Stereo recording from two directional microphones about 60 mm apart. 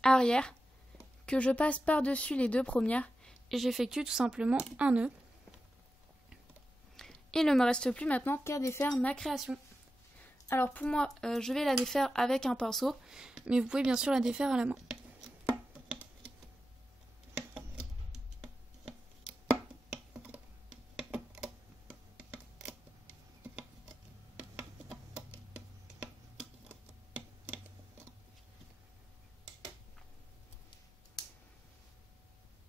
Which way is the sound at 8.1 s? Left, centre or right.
Left.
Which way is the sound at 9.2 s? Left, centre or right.
Centre.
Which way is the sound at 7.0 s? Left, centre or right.
Centre.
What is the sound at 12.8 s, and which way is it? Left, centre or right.
Speech, centre.